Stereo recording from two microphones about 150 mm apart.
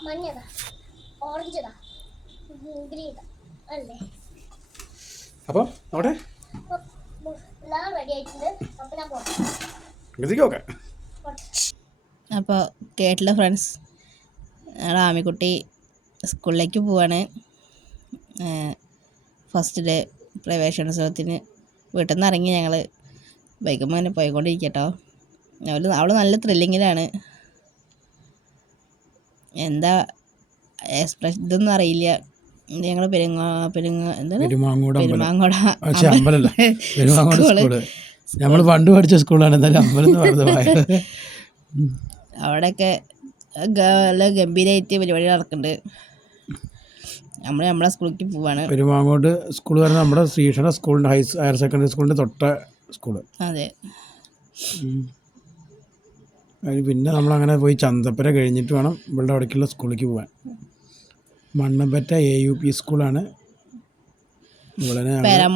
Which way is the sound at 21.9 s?
50° right (ahead or behind).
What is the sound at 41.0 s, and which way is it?
Speech, 45° right (ahead or behind).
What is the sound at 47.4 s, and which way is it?
Speech, 55° right (ahead or behind).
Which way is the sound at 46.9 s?
40° right (ahead or behind).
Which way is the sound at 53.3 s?
50° right (ahead or behind).